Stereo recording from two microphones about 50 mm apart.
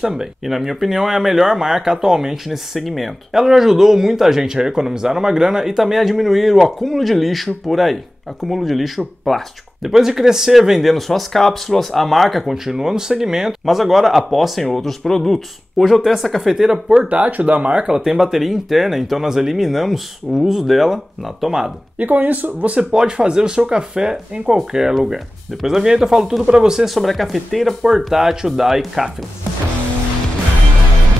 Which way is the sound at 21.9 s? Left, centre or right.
Right.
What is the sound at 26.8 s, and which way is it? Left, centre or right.
Speech, centre.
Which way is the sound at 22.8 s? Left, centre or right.
Centre.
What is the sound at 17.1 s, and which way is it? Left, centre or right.
Speech, right.